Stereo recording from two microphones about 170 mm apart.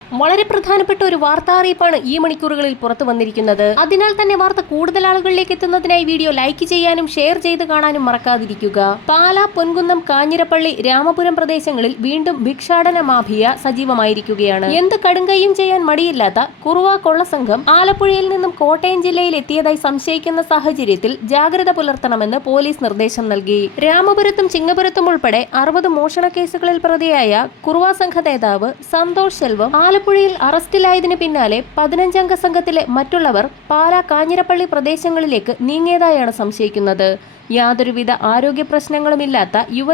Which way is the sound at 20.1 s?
30° left (ahead or behind).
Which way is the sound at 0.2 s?
45° left (ahead or behind).